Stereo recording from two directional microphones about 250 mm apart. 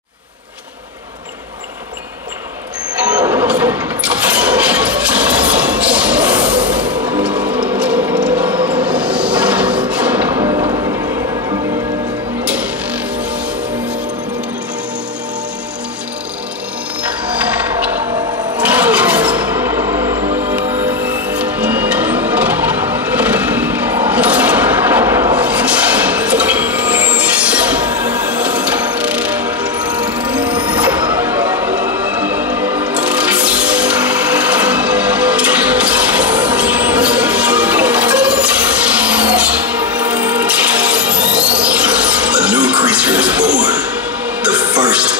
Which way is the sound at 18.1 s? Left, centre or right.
Centre.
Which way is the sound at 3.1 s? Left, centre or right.
Centre.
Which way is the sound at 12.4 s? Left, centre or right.
Centre.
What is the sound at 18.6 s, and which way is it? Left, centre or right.
Music, centre.